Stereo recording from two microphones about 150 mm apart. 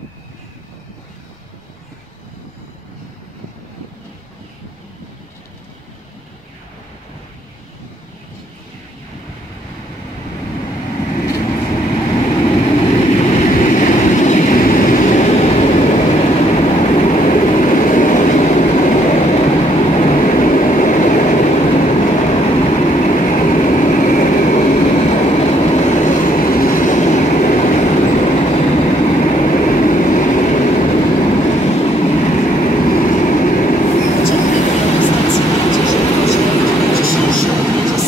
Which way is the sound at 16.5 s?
45° left (ahead or behind).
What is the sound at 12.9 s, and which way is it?
Vehicle, 45° left (ahead or behind).